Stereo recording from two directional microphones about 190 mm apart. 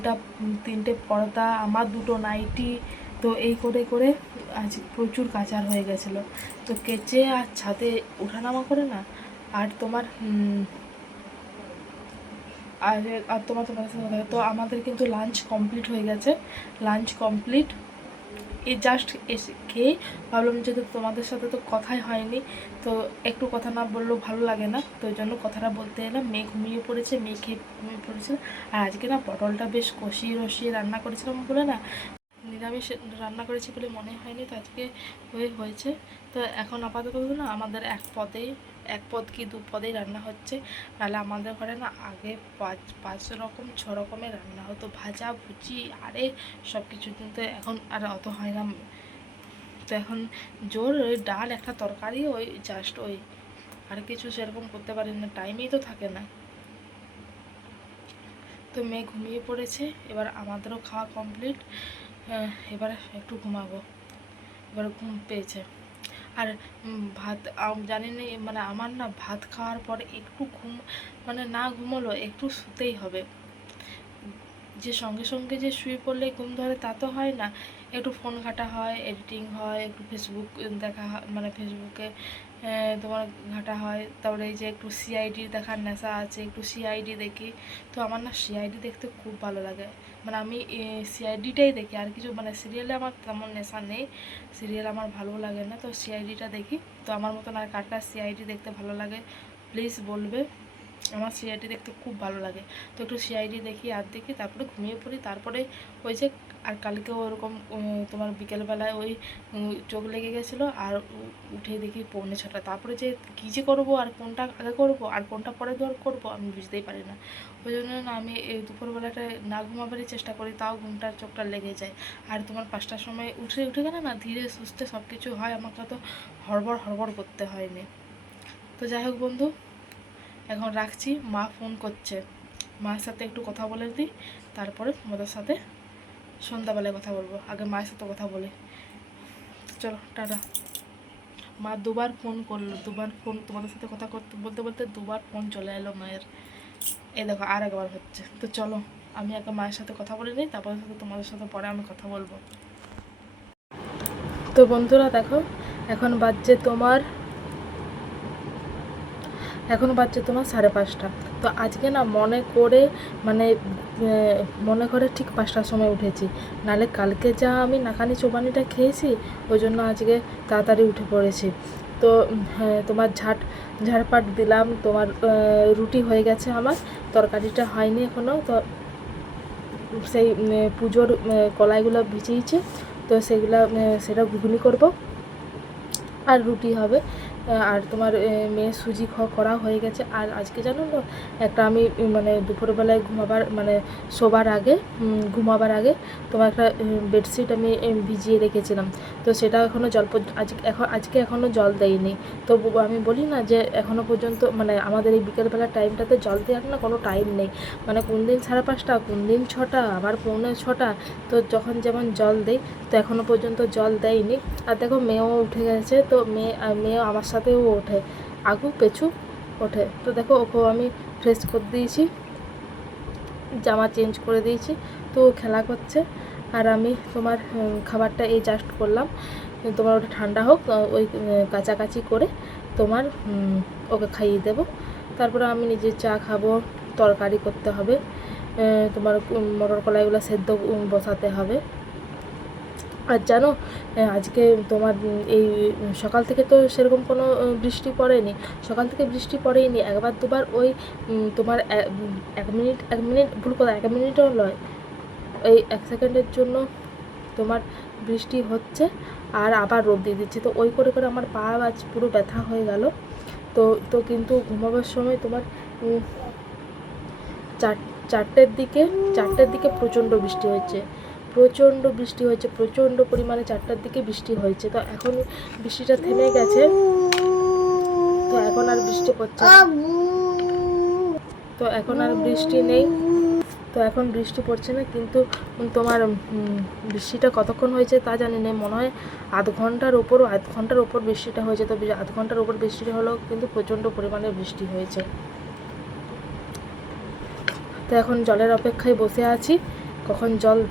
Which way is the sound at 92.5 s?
10° left (ahead or behind).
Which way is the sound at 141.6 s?
Centre (ahead or behind).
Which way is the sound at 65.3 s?
10° left (ahead or behind).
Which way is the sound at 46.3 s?
10° left (ahead or behind).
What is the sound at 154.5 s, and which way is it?
Speech, centre (ahead or behind).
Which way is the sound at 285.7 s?
Centre (ahead or behind).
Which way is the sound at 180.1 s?
Centre (ahead or behind).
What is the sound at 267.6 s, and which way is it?
A woman's voice, centre (ahead or behind).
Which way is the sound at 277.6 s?
25° left (ahead or behind).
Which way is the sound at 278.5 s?
5° left (ahead or behind).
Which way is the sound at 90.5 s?
10° left (ahead or behind).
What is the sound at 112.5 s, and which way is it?
A woman's voice, 10° left (ahead or behind).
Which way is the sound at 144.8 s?
5° left (ahead or behind).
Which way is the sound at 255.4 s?
Centre (ahead or behind).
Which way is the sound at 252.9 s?
Centre (ahead or behind).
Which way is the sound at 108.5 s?
10° left (ahead or behind).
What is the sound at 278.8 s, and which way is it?
Speech, 25° left (ahead or behind).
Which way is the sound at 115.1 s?
5° left (ahead or behind).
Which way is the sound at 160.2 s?
Centre (ahead or behind).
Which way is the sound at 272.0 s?
Centre (ahead or behind).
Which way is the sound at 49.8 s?
10° left (ahead or behind).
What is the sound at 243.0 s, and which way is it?
Speech, centre (ahead or behind).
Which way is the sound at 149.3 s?
5° left (ahead or behind).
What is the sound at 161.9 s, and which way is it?
Speech, centre (ahead or behind).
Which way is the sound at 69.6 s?
10° right (ahead or behind).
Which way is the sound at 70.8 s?
10° left (ahead or behind).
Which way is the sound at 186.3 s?
Centre (ahead or behind).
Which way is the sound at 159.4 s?
Centre (ahead or behind).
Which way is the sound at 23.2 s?
10° left (ahead or behind).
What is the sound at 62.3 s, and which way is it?
Speech, 10° left (ahead or behind).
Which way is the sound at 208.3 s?
Centre (ahead or behind).